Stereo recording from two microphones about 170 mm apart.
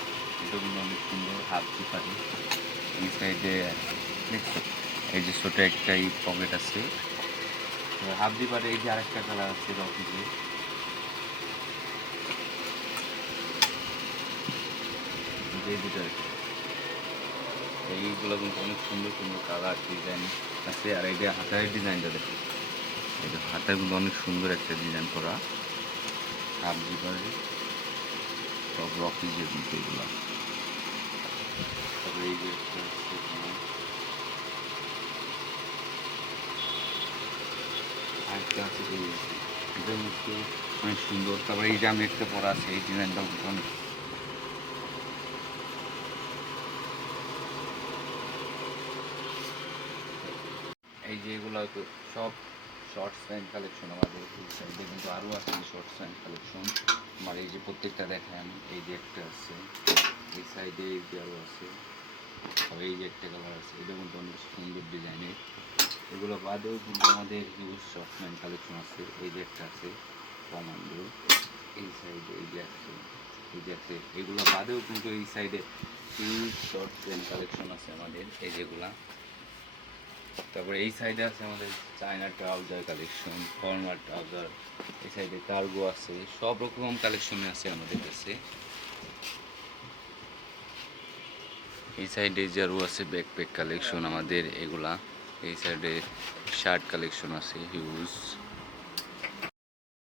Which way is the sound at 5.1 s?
10° right (ahead or behind).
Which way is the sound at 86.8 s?
75° right (ahead or behind).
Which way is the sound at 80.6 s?
90° right.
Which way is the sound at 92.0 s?
5° left (ahead or behind).